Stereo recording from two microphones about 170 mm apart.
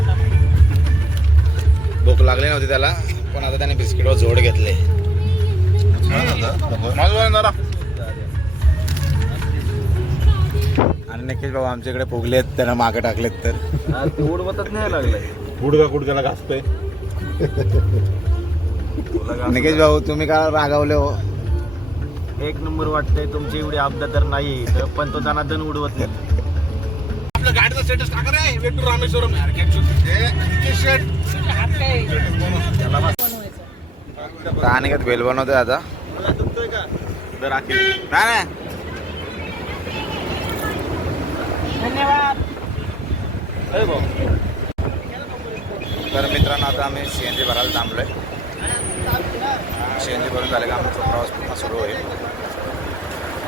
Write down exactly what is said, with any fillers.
भूक लागली नव्हती त्याला, पण आता त्याने बिस्किटवर जोड घेतले. आणि नक्कीच बाबा आमच्याकडे फुगलेत, त्यांना मागे टाकलेत तर उडवतच नाही लागलंय. गुडगा गुडघ्याला घासतोय. निकेश भाऊ तुम्ही का रागावले हो? एक नंबर वाटतंय तुमची एवढी अपदा तर नाही, पण तो त्यांना दण उडवत नाही. आपल्या गाडीचा स्टेटस टाका रे, वेटू रामेश्वरम यार. अनिकेत बेल बनवतोय आता. धन्यवाद. तर मित्रांनो आता आम्ही सीएनजी भरायला थांबलोय. सीएनजी भरून झाले का आमचा प्रवास पुन्हा सुरू होईल.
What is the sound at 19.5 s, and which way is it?
Speech, 15° left (ahead or behind).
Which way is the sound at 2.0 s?
45° left (ahead or behind).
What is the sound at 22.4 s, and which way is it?
Speech, 15° left (ahead or behind).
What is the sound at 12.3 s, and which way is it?
Speech, 25° left (ahead or behind).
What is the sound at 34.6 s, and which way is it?
Speech, centre (ahead or behind).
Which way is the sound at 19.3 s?
5° left (ahead or behind).